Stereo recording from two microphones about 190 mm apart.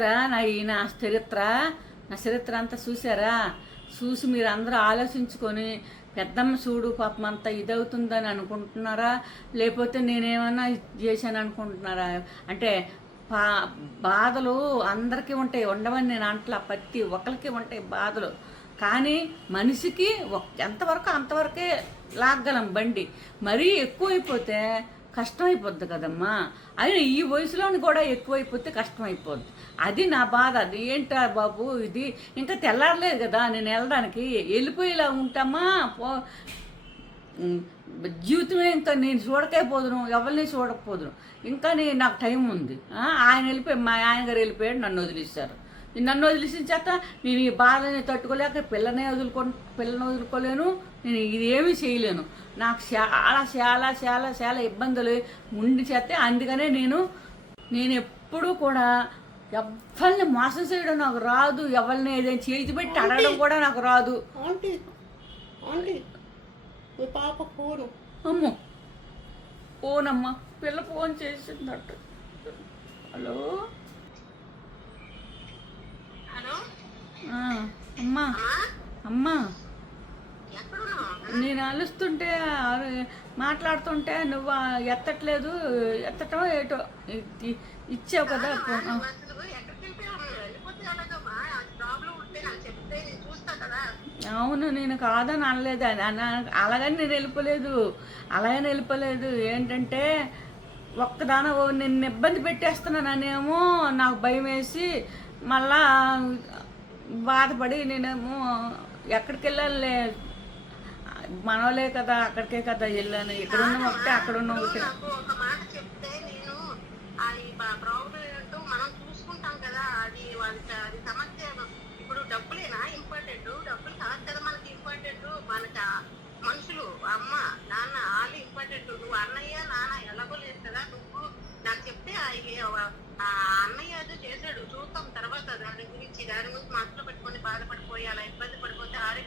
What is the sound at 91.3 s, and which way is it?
Vehicle, 10° left (ahead or behind).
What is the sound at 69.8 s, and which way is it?
A woman's voice, centre (ahead or behind).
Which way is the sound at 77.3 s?
5° left (ahead or behind).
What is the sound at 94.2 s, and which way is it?
A woman's voice, centre (ahead or behind).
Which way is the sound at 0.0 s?
Centre (ahead or behind).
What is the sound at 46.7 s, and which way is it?
A woman's voice, 5° left (ahead or behind).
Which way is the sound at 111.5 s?
5° left (ahead or behind).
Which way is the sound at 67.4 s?
35° right (ahead or behind).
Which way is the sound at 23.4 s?
Centre (ahead or behind).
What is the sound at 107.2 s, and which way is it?
A woman's voice, 5° left (ahead or behind).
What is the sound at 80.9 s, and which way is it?
A woman's voice, 5° left (ahead or behind).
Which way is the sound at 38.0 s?
Centre (ahead or behind).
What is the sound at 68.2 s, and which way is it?
Speech, 5° right (ahead or behind).